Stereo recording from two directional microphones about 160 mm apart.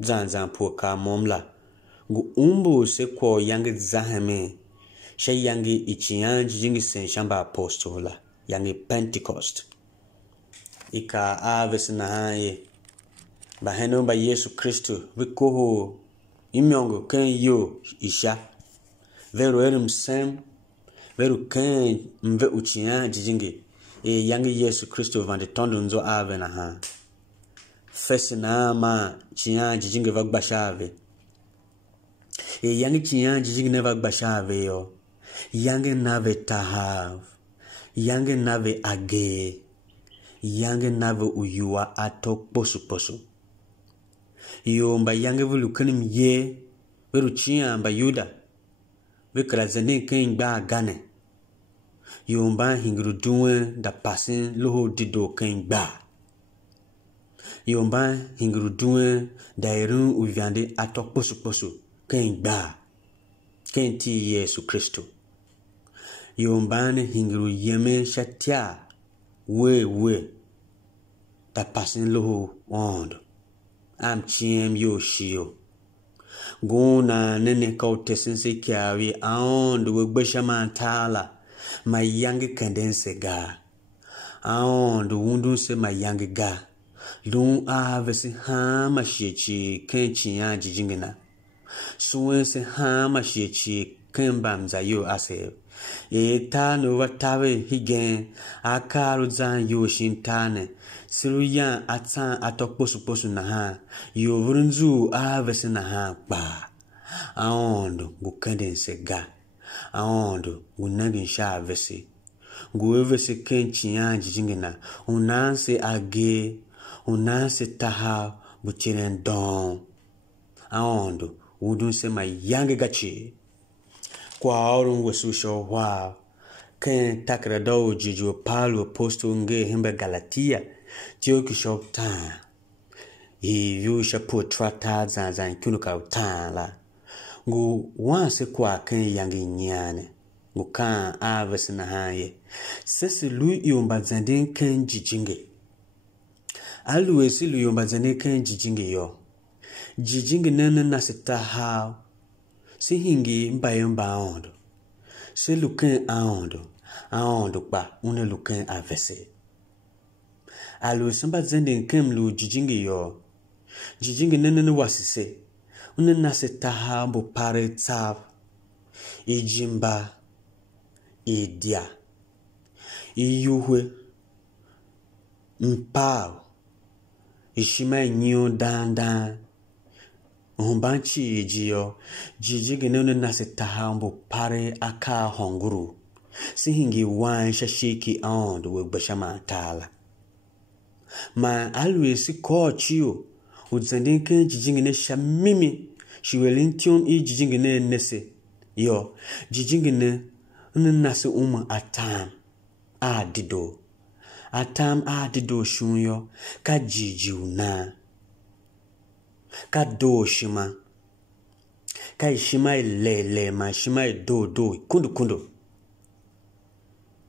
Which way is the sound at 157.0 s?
20° left (ahead or behind).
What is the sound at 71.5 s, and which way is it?
Speech, 15° left (ahead or behind).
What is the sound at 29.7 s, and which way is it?
Speech, 15° left (ahead or behind).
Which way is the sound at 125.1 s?
15° left (ahead or behind).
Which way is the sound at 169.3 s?
10° left (ahead or behind).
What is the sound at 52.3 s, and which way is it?
Speech, 10° left (ahead or behind).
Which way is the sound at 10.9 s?
25° left (ahead or behind).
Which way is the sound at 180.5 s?
5° left (ahead or behind).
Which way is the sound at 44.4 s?
15° left (ahead or behind).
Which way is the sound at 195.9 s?
10° left (ahead or behind).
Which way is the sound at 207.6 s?
30° left (ahead or behind).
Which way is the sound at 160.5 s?
15° left (ahead or behind).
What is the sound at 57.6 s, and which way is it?
Speech, 15° left (ahead or behind).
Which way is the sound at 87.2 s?
10° left (ahead or behind).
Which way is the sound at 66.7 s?
15° left (ahead or behind).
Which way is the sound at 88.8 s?
10° left (ahead or behind).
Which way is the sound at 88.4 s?
30° left (ahead or behind).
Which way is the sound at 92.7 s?
30° left (ahead or behind).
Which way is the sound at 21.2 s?
15° left (ahead or behind).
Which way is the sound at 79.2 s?
25° left (ahead or behind).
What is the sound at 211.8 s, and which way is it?
Speech, 10° left (ahead or behind).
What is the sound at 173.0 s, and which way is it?
Speech, 10° left (ahead or behind).